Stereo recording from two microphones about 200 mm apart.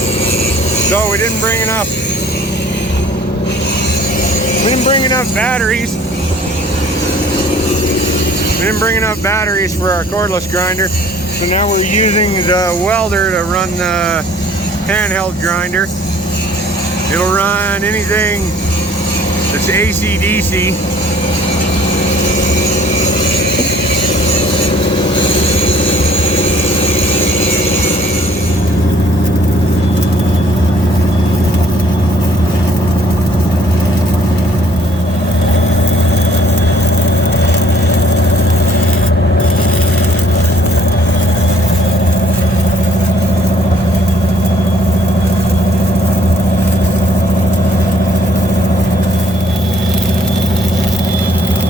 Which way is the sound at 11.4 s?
30° left (ahead or behind).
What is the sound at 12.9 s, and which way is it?
Speech, 10° left (ahead or behind).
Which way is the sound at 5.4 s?
5° left (ahead or behind).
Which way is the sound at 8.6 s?
10° left (ahead or behind).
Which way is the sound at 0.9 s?
10° left (ahead or behind).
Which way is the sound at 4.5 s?
35° left (ahead or behind).